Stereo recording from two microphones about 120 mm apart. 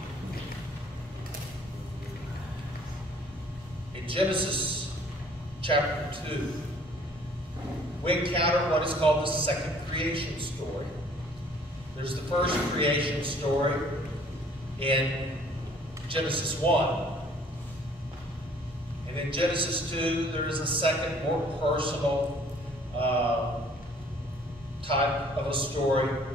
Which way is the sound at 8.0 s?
50° right (ahead or behind).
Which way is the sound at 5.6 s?
45° right (ahead or behind).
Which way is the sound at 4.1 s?
45° right (ahead or behind).